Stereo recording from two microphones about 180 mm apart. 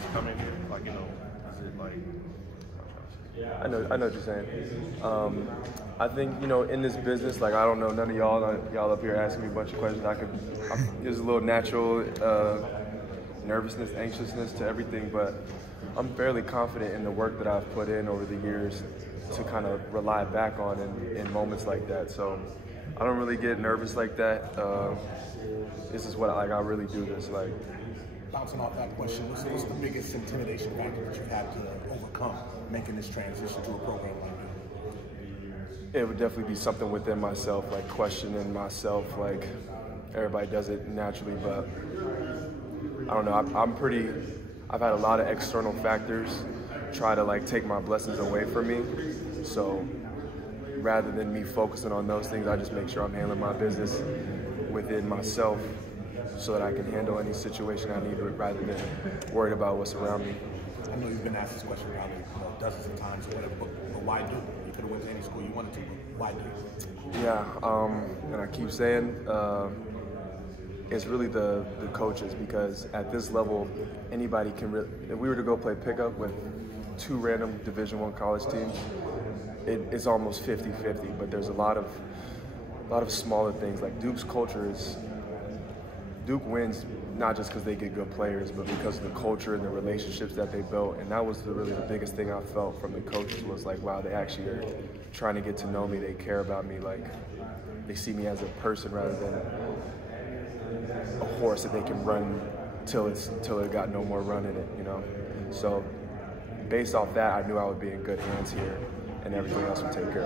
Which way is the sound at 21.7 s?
5° right (ahead or behind).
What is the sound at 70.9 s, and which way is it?
A man's voice, centre (ahead or behind).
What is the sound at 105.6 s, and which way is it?
A man's voice, 5° right (ahead or behind).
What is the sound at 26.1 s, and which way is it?
A man's voice, 5° right (ahead or behind).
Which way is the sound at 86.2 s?
5° right (ahead or behind).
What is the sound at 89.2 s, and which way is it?
A man's voice, 5° right (ahead or behind).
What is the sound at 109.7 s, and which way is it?
A man's voice, 30° right (ahead or behind).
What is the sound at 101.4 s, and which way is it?
A man's voice, 5° right (ahead or behind).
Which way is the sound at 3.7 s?
Centre (ahead or behind).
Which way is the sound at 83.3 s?
5° right (ahead or behind).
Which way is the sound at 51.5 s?
5° right (ahead or behind).